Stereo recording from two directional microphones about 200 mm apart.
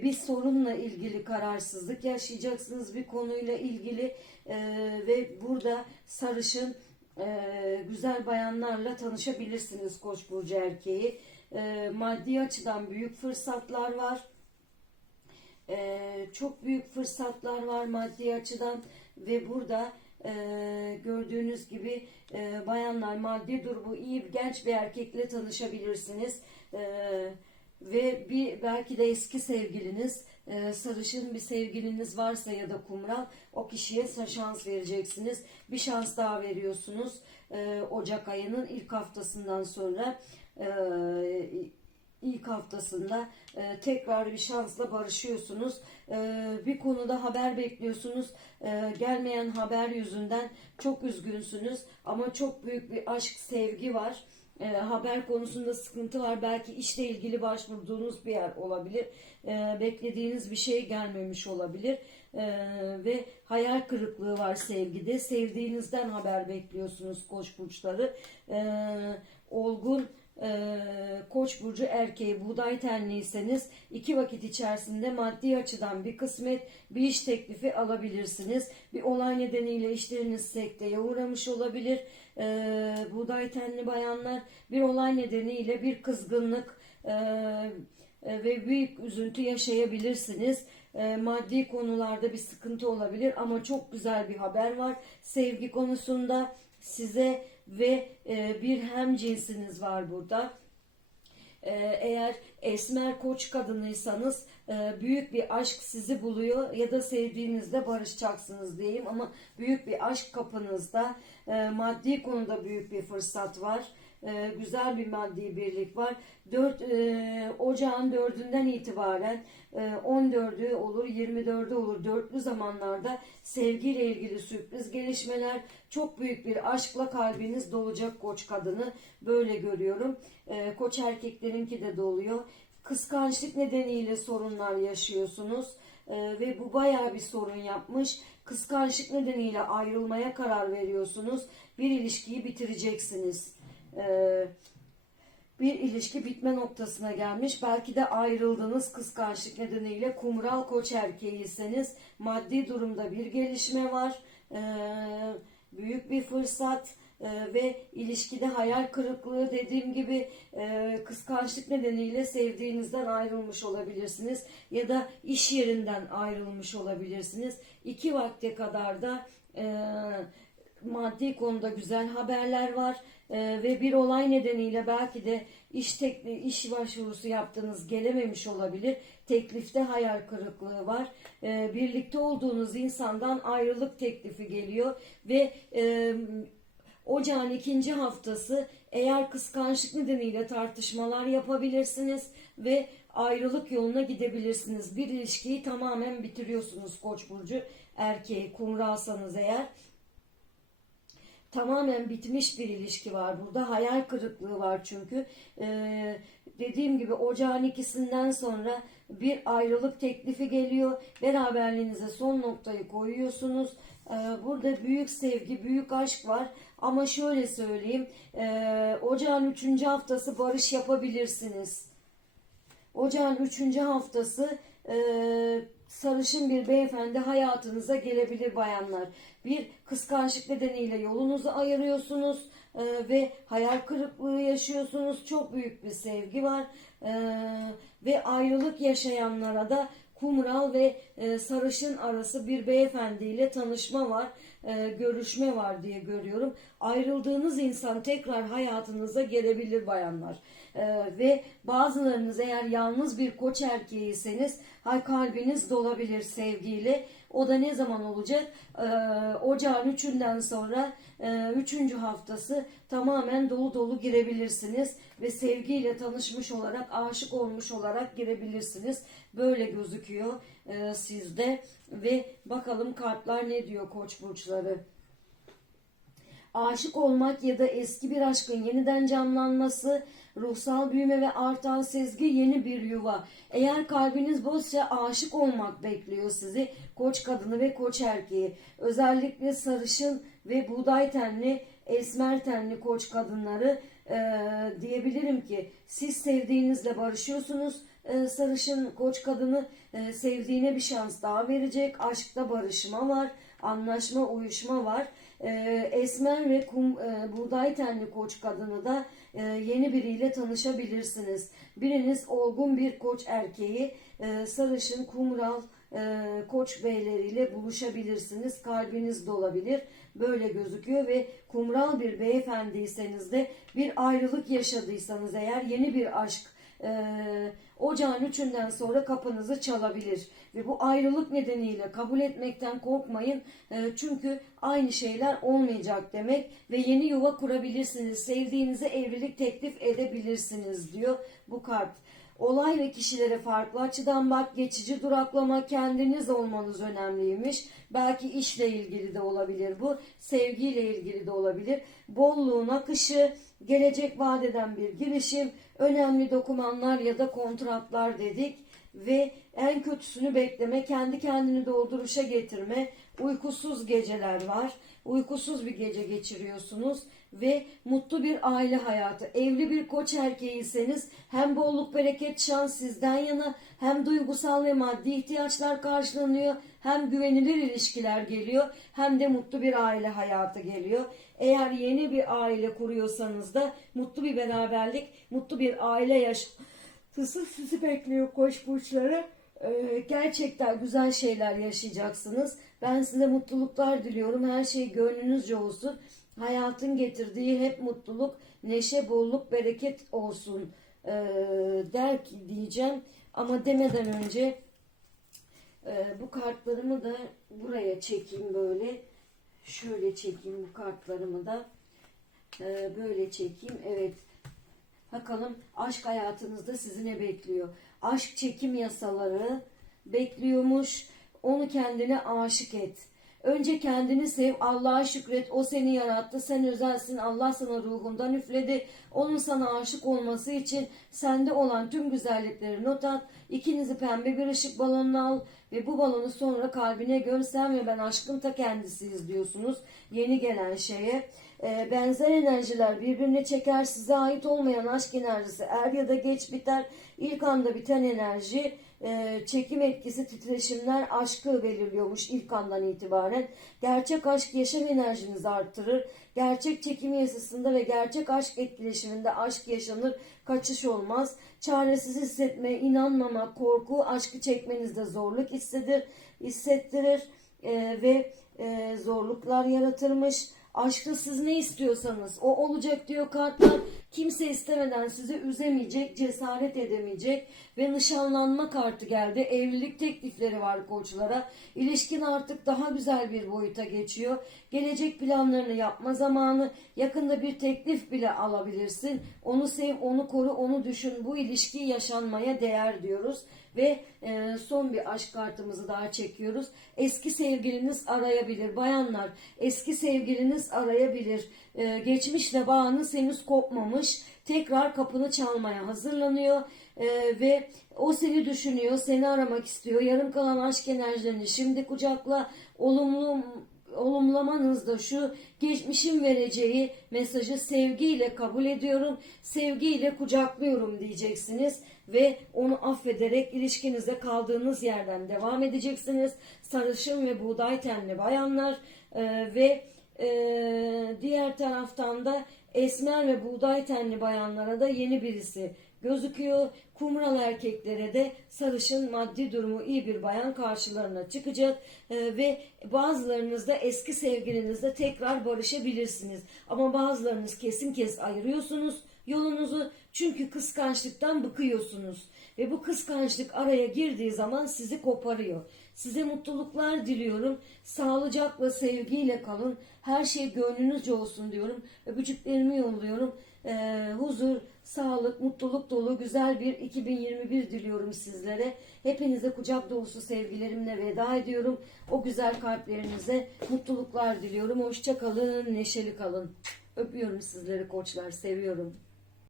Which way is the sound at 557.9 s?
25° right (ahead or behind).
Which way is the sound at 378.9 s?
25° right (ahead or behind).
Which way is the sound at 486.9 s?
20° right (ahead or behind).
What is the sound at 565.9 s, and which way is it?
Speech, 20° right (ahead or behind).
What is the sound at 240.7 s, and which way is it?
Speech, 30° right (ahead or behind).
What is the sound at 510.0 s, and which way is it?
Speech, 20° right (ahead or behind).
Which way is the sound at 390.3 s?
20° right (ahead or behind).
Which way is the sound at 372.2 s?
20° right (ahead or behind).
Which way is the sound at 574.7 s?
25° right (ahead or behind).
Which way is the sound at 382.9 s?
30° right (ahead or behind).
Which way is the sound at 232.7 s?
30° right (ahead or behind).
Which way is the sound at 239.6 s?
30° right (ahead or behind).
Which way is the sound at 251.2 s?
20° right (ahead or behind).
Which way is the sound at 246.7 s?
30° right (ahead or behind).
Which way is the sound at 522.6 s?
30° right (ahead or behind).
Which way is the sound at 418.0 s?
20° right (ahead or behind).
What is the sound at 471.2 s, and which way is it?
Speech, 25° right (ahead or behind).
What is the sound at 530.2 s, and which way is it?
Speech, 30° right (ahead or behind).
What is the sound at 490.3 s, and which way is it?
A woman's voice, 20° right (ahead or behind).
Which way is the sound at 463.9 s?
20° right (ahead or behind).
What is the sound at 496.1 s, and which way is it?
A woman's voice, 25° right (ahead or behind).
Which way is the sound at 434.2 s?
20° right (ahead or behind).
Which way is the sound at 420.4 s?
20° right (ahead or behind).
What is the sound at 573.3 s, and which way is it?
A woman's voice, 15° right (ahead or behind).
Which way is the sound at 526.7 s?
30° right (ahead or behind).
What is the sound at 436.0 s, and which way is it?
A woman's voice, 20° right (ahead or behind).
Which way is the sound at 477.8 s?
20° right (ahead or behind).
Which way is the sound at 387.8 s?
35° right (ahead or behind).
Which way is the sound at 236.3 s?
25° right (ahead or behind).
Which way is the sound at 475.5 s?
15° right (ahead or behind).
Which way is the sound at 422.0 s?
20° right (ahead or behind).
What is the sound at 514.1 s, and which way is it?
Speech, 20° right (ahead or behind).